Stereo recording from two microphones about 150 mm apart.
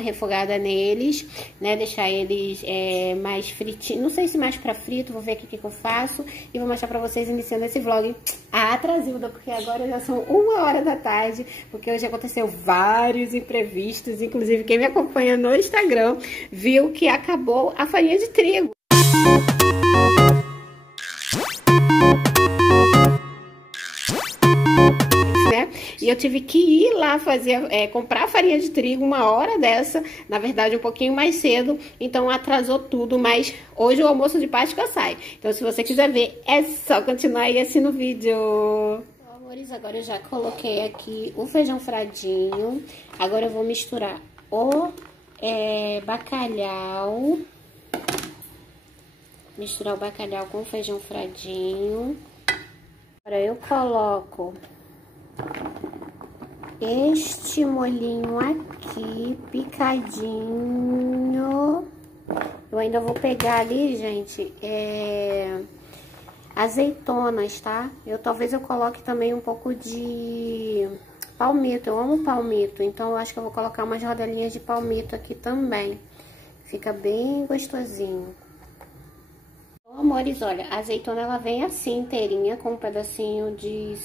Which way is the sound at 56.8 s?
20° left (ahead or behind).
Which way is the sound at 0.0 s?
5° left (ahead or behind).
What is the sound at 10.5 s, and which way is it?
A woman's voice, 20° left (ahead or behind).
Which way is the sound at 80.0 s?
10° left (ahead or behind).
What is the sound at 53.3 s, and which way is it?
A woman's voice, 5° left (ahead or behind).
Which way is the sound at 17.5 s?
10° right (ahead or behind).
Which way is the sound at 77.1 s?
20° left (ahead or behind).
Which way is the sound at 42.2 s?
20° left (ahead or behind).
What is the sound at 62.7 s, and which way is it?
A woman's voice, 10° left (ahead or behind).